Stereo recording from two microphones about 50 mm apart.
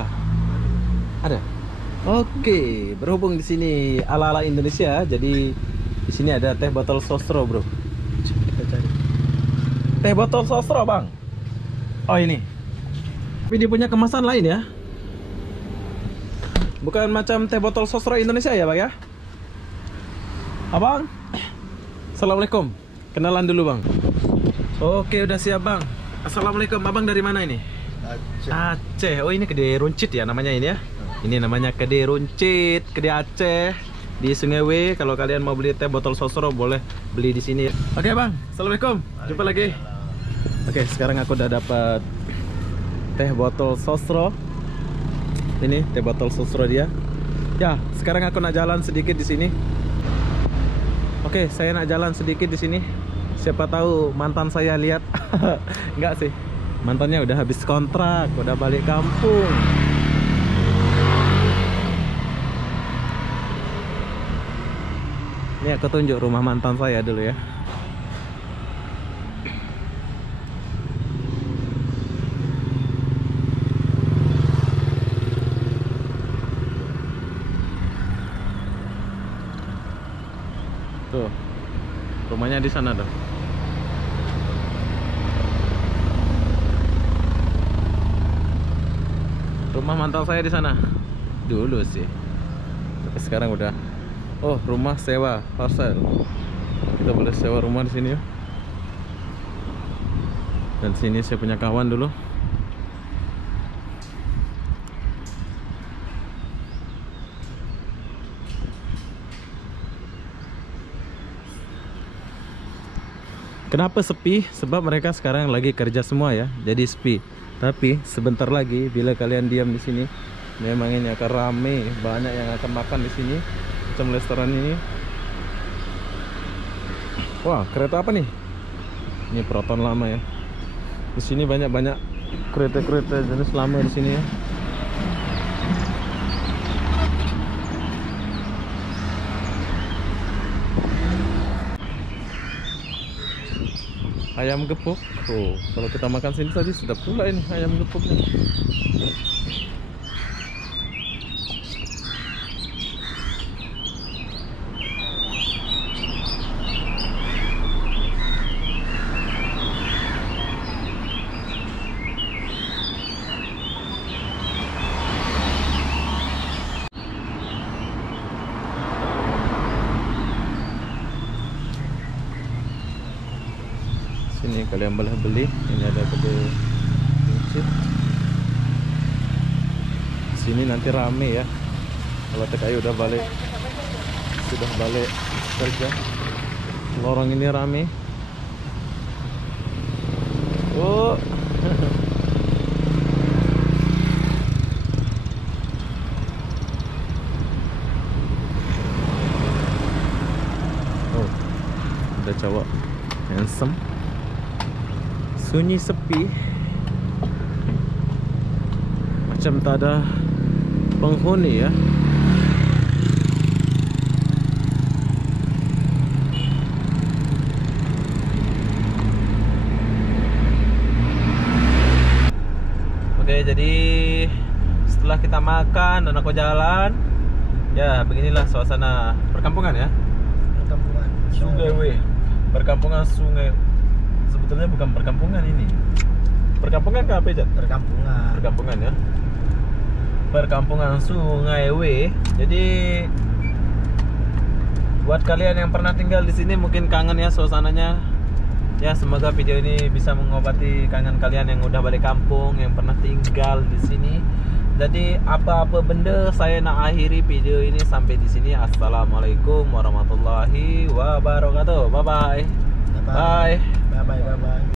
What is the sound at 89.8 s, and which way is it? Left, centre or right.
Speech, left.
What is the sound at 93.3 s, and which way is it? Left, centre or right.
Speech, left.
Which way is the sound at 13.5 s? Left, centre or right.
Left.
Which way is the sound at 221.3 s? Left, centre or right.
Left.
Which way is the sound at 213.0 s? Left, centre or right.
Centre.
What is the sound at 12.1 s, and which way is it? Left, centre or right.
Speech, left.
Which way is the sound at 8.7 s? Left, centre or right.
Centre.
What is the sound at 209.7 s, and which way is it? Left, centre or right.
Speech, left.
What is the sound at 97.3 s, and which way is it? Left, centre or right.
Speech, left.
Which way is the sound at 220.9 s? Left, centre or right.
Left.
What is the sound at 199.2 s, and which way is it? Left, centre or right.
Vehicle, left.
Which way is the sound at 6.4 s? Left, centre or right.
Left.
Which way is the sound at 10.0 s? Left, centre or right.
Left.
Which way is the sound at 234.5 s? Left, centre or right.
Left.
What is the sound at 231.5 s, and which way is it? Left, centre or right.
Speech, centre.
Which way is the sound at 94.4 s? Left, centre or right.
Left.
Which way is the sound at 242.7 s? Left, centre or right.
Centre.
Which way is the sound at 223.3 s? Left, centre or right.
Left.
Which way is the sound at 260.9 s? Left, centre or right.
Centre.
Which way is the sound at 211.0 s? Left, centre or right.
Left.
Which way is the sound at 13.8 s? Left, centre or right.
Left.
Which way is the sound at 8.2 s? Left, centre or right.
Left.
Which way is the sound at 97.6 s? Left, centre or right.
Left.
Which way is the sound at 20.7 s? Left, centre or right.
Left.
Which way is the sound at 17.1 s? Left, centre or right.
Left.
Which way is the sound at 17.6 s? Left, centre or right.
Left.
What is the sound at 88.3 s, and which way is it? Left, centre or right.
Vehicle, centre.